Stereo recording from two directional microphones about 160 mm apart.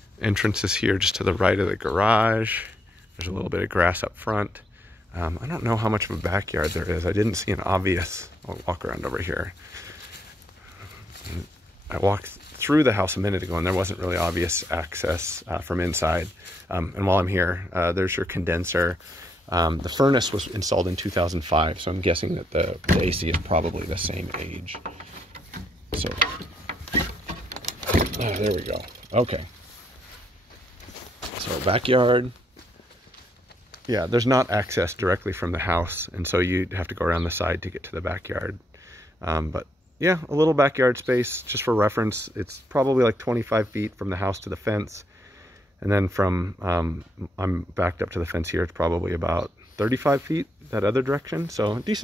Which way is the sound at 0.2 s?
5° right (ahead or behind).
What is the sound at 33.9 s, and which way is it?
Speech, 25° right (ahead or behind).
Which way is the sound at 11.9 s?
15° right (ahead or behind).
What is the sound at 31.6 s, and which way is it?
Speech, 35° right (ahead or behind).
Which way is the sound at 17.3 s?
15° right (ahead or behind).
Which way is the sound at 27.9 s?
55° right (ahead or behind).